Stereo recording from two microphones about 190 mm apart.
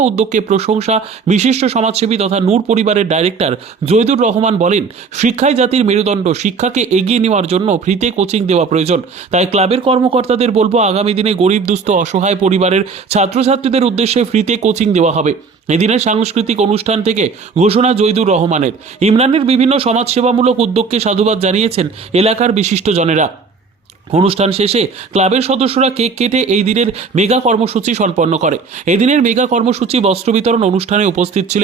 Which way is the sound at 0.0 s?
40° right (ahead or behind).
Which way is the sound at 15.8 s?
35° right (ahead or behind).